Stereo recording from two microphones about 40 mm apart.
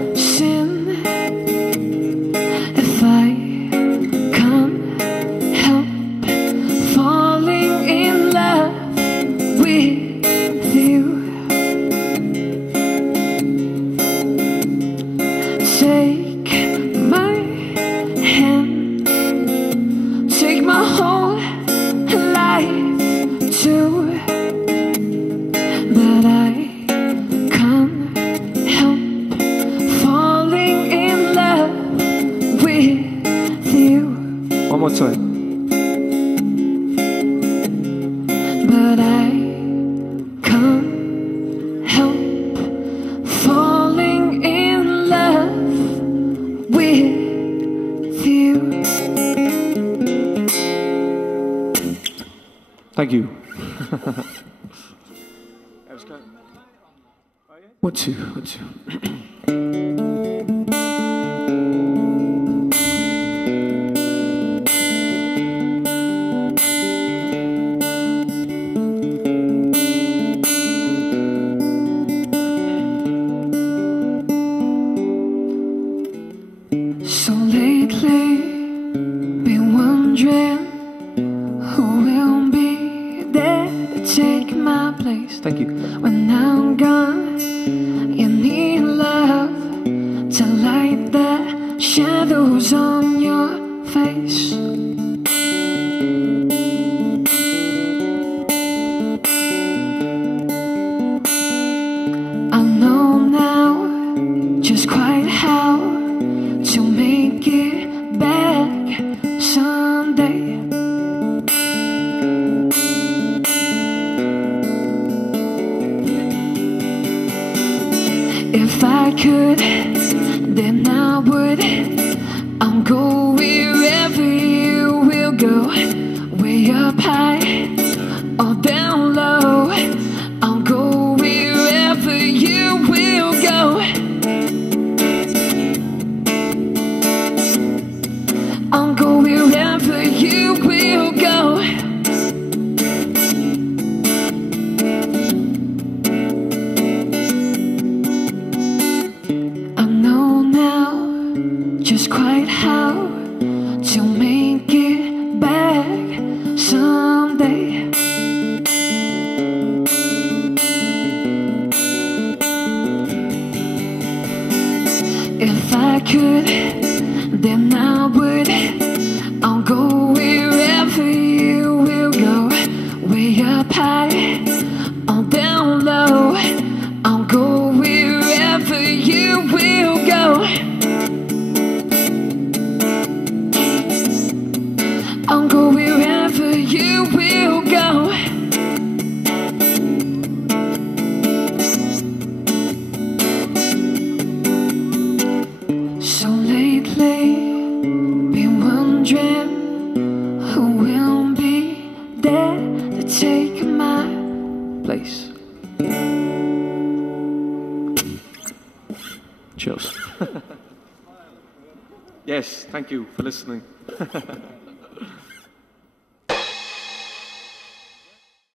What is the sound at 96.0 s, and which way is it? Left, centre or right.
Music, right.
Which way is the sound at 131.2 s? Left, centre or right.
Right.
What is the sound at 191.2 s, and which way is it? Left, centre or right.
Music, right.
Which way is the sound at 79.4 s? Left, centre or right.
Right.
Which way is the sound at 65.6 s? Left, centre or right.
Right.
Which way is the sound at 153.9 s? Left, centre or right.
Right.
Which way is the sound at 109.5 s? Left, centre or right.
Right.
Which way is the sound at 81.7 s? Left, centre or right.
Right.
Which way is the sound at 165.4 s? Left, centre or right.
Right.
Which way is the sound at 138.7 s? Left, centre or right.
Right.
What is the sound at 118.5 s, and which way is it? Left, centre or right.
Music, right.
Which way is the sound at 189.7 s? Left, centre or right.
Right.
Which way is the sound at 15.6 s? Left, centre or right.
Right.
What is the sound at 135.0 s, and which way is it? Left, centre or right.
Music, right.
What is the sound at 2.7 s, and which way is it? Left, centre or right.
Music, right.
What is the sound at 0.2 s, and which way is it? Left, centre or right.
Music, right.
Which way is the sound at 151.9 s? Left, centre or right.
Right.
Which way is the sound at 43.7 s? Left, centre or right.
Right.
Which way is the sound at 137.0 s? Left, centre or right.
Right.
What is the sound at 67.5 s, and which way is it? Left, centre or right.
Music, right.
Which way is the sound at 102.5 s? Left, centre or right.
Right.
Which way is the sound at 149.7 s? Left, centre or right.
Right.